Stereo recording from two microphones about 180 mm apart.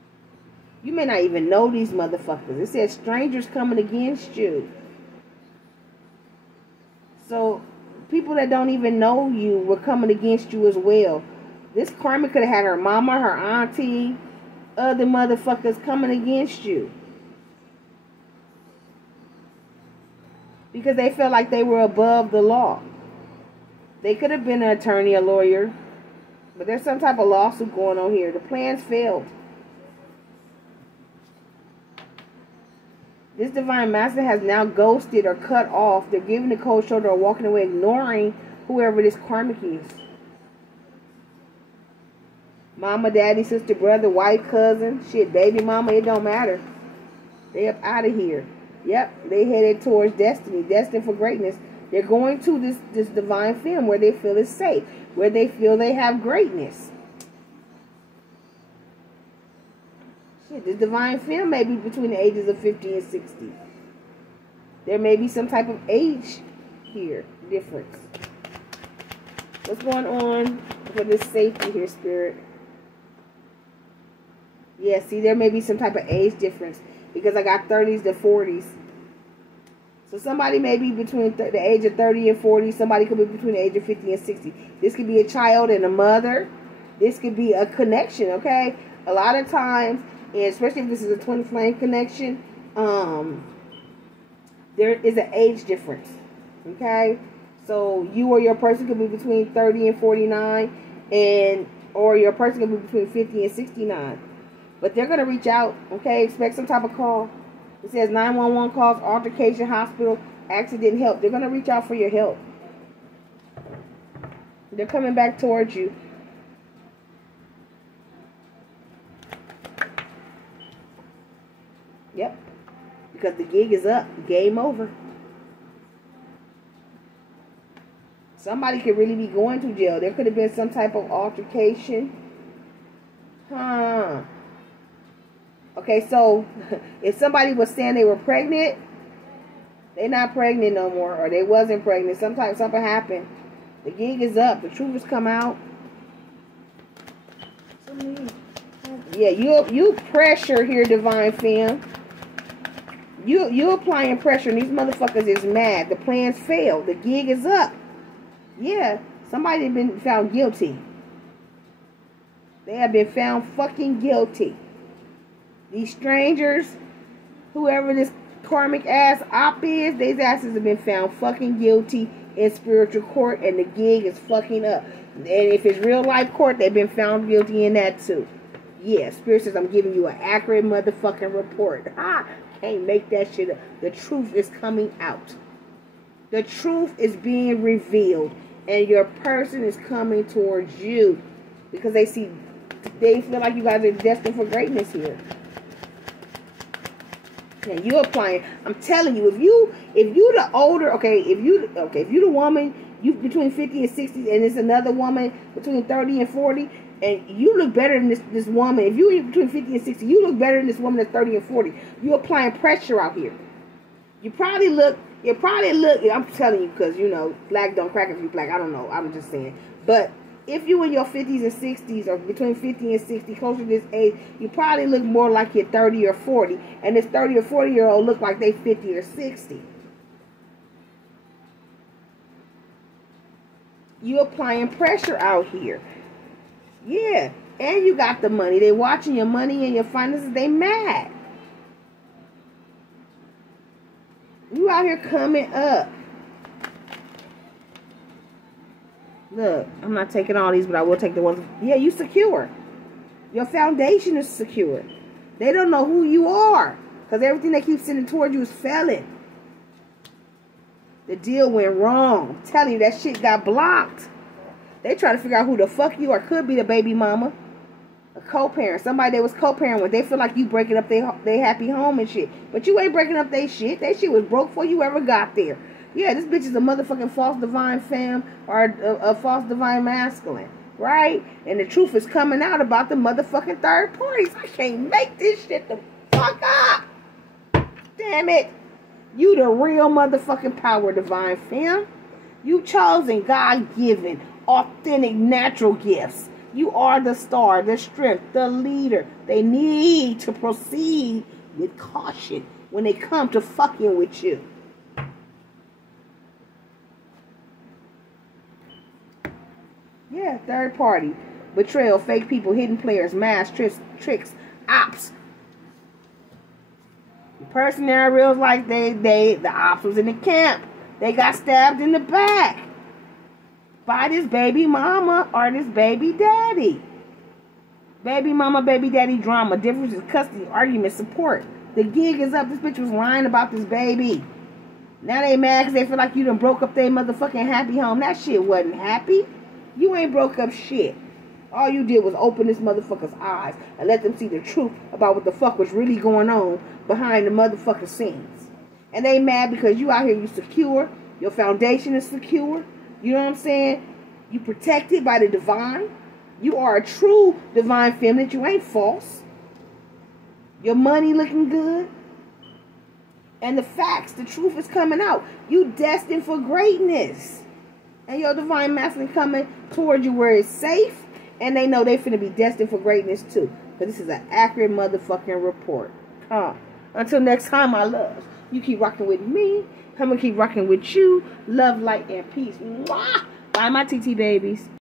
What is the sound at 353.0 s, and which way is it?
Speech, 15° left (ahead or behind).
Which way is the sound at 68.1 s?
15° right (ahead or behind).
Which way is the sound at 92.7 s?
15° left (ahead or behind).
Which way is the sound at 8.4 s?
10° left (ahead or behind).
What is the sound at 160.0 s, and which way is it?
A woman's voice, 10° left (ahead or behind).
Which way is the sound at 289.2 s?
20° left (ahead or behind).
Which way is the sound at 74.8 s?
15° left (ahead or behind).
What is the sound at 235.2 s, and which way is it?
A woman's voice, 10° left (ahead or behind).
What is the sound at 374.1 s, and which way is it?
Speech, 15° left (ahead or behind).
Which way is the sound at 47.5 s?
10° left (ahead or behind).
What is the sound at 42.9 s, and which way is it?
A woman's voice, 10° left (ahead or behind).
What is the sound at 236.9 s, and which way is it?
A woman's voice, 5° left (ahead or behind).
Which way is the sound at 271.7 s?
15° left (ahead or behind).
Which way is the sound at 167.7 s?
10° left (ahead or behind).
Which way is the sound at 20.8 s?
10° left (ahead or behind).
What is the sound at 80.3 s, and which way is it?
A woman's voice, 10° left (ahead or behind).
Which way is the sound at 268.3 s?
10° left (ahead or behind).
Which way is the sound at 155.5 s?
10° left (ahead or behind).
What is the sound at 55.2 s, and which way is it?
Speech, 10° left (ahead or behind).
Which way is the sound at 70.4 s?
15° right (ahead or behind).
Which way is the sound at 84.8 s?
15° left (ahead or behind).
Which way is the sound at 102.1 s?
15° left (ahead or behind).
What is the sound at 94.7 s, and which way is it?
A woman's voice, 15° left (ahead or behind).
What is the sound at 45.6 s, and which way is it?
Speech, 15° left (ahead or behind).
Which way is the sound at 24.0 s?
10° left (ahead or behind).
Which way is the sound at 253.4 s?
10° left (ahead or behind).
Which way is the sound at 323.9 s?
15° left (ahead or behind).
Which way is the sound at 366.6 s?
15° left (ahead or behind).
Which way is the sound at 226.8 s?
15° left (ahead or behind).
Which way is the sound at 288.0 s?
5° left (ahead or behind).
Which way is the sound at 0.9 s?
15° left (ahead or behind).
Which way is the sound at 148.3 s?
20° right (ahead or behind).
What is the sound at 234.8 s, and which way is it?
Speech, 35° left (ahead or behind).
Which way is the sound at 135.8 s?
10° left (ahead or behind).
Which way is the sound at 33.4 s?
10° left (ahead or behind).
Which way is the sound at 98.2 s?
15° left (ahead or behind).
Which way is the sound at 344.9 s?
15° left (ahead or behind).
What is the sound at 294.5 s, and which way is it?
A woman's voice, 15° left (ahead or behind).